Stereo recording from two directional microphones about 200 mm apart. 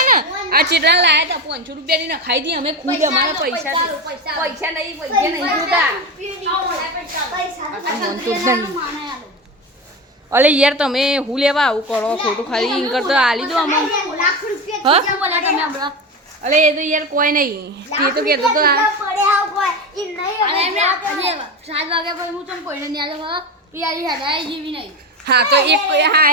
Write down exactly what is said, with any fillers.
આ ચેટલા લાયા તા પાંચસો રૂપિયા ની ખાઈ દી અમે ખુદ અમારા પૈસા પૈસા નહીં પૈસા નહીં જોતા અલે યાર તમે હું લેવા આવું કરો ખોટું ખાલી ઇન કરતો આલી દો અમને લાખ રૂપિયા કેમ બોલ્યા તમે હમણાં અલે એ તો યાર કોઈ નહીં તે તો કેતો તો આ પડે આવ કોઈ ઈ નહીં અને એમને સાત વાગ્યા પછી હું તમ કોઈને નહીં આલો પિયારી હડાઈ જીવી નહીં હા તો એક હા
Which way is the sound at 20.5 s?
30° right (ahead or behind).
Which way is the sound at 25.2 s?
55° right (ahead or behind).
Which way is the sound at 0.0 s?
45° right (ahead or behind).